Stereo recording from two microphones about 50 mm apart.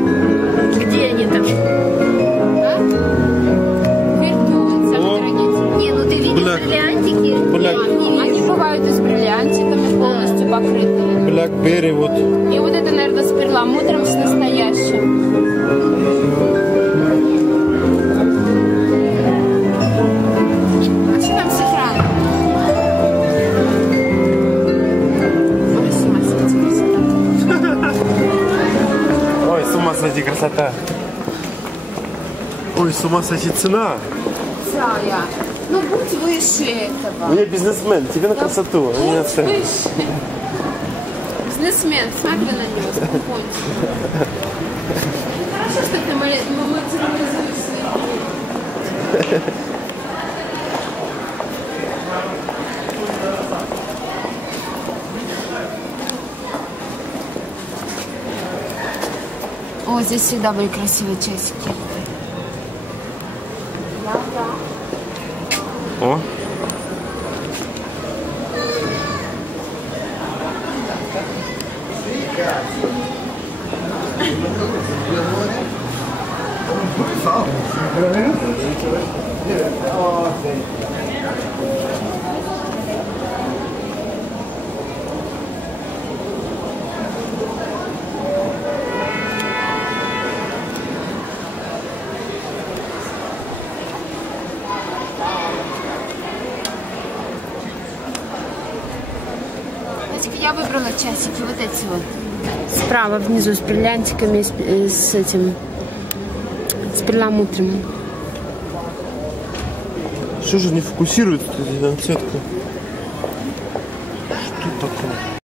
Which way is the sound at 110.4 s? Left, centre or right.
Left.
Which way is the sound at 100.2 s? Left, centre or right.
Right.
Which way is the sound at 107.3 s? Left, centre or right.
Right.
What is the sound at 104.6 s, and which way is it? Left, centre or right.
Speech, right.